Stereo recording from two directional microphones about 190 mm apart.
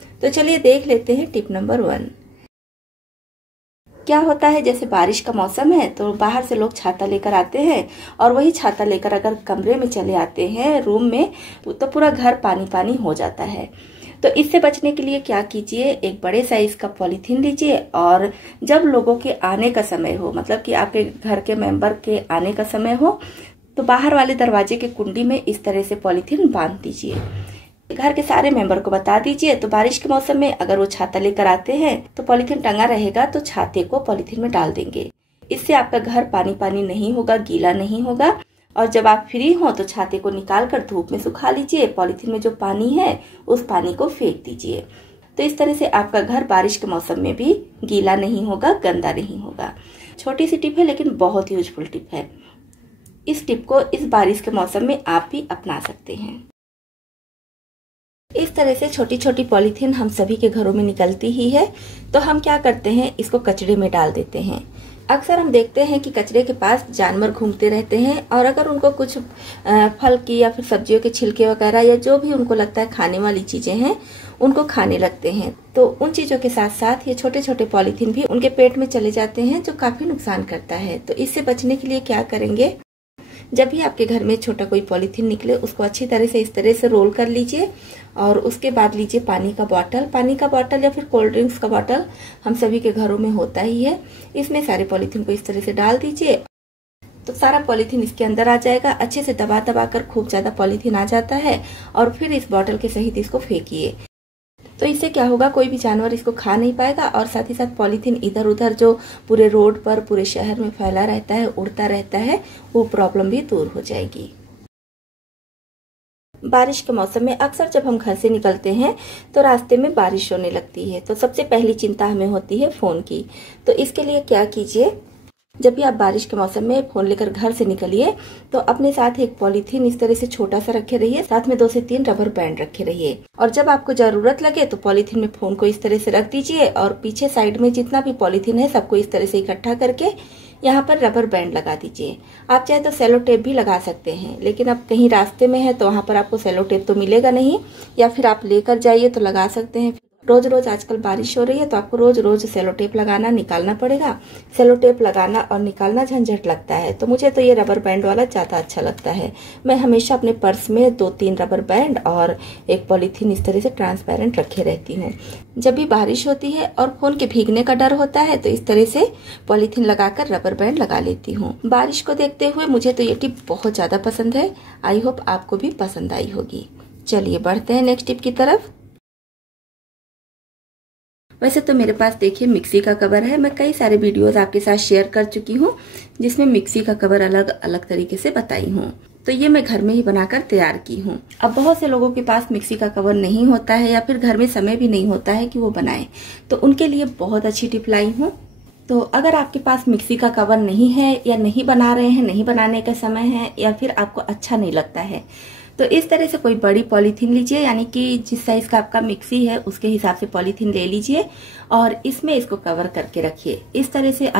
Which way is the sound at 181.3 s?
60° right (ahead or behind).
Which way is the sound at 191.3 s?
35° right (ahead or behind).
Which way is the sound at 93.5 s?
40° right (ahead or behind).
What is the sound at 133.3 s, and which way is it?
A woman's voice, 20° right (ahead or behind).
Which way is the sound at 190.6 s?
60° right (ahead or behind).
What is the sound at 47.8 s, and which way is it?
Speech, 5° right (ahead or behind).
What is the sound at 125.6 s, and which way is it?
A woman's voice, 25° right (ahead or behind).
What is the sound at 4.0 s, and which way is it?
A woman's voice, centre (ahead or behind).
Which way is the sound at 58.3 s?
35° right (ahead or behind).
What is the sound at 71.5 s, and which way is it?
A woman's voice, 25° right (ahead or behind).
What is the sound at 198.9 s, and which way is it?
Speech, 35° right (ahead or behind).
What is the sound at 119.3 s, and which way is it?
A woman's voice, 30° right (ahead or behind).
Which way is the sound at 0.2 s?
30° right (ahead or behind).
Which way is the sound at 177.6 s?
30° right (ahead or behind).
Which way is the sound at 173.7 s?
30° right (ahead or behind).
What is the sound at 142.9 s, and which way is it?
A woman's voice, 35° right (ahead or behind).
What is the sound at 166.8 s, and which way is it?
Speech, 30° right (ahead or behind).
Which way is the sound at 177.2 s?
5° right (ahead or behind).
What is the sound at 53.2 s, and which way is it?
Speech, centre (ahead or behind).